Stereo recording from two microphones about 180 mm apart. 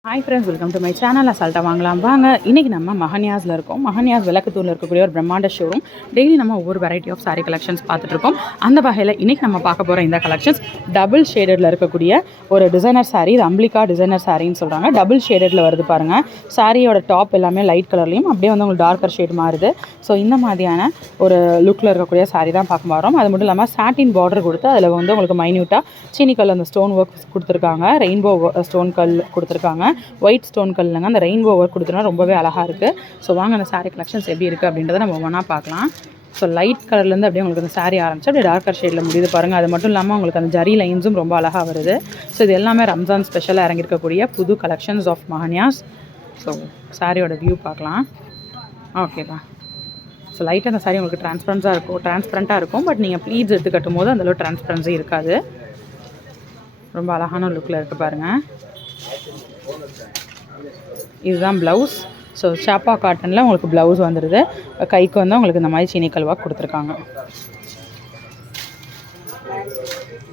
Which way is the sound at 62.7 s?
5° right (ahead or behind).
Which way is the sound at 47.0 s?
5° right (ahead or behind).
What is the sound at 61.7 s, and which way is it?
Speech, 20° left (ahead or behind).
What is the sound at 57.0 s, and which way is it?
Speech, 10° right (ahead or behind).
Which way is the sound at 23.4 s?
5° right (ahead or behind).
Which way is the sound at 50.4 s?
10° right (ahead or behind).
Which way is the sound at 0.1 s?
15° right (ahead or behind).